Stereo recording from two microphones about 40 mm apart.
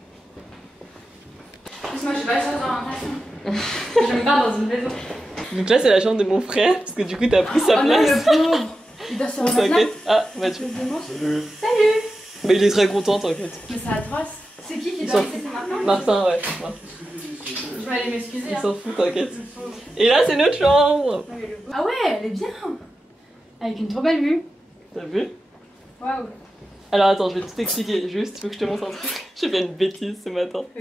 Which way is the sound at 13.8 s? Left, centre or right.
Left.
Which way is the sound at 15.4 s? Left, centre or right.
Centre.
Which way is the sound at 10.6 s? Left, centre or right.
Centre.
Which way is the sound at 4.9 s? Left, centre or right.
Centre.